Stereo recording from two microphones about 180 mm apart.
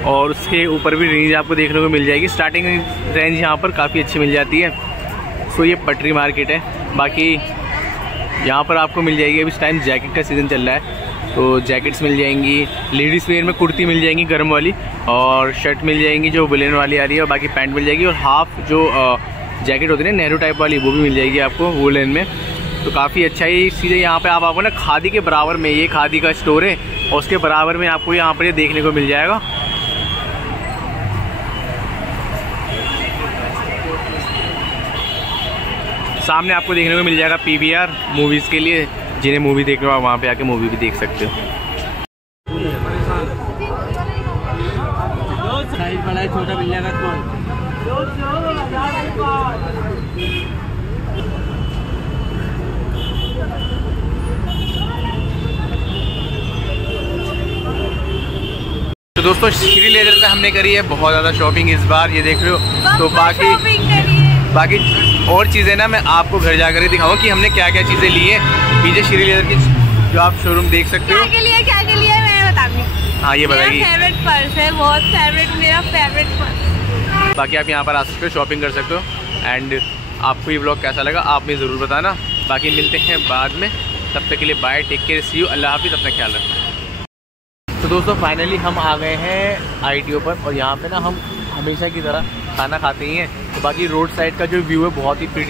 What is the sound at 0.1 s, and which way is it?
Speech, 5° right (ahead or behind).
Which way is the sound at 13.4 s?
10° left (ahead or behind).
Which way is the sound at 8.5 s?
Centre (ahead or behind).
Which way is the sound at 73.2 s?
5° left (ahead or behind).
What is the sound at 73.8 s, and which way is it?
Speech, 20° right (ahead or behind).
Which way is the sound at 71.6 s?
15° right (ahead or behind).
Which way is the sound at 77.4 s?
5° left (ahead or behind).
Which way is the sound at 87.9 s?
10° right (ahead or behind).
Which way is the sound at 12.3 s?
30° right (ahead or behind).